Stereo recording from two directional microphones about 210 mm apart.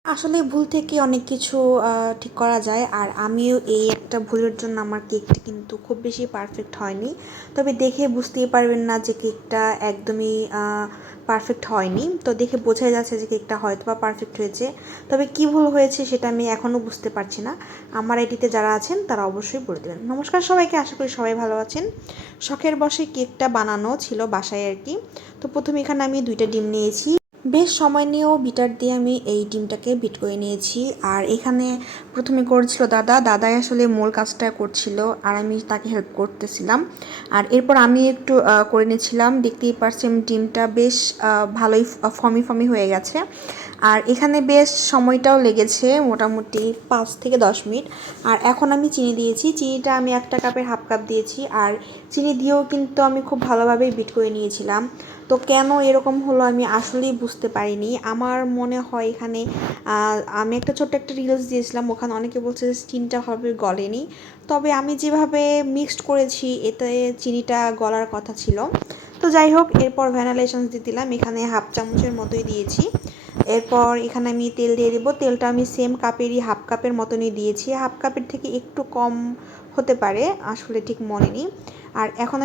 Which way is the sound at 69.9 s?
5° left (ahead or behind).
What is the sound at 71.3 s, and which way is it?
A woman's voice, 15° right (ahead or behind).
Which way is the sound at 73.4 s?
15° right (ahead or behind).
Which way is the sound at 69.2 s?
10° right (ahead or behind).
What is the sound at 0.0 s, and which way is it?
Speech, 20° right (ahead or behind).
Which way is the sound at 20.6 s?
10° right (ahead or behind).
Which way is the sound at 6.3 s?
5° right (ahead or behind).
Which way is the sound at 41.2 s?
15° right (ahead or behind).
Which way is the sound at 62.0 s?
5° left (ahead or behind).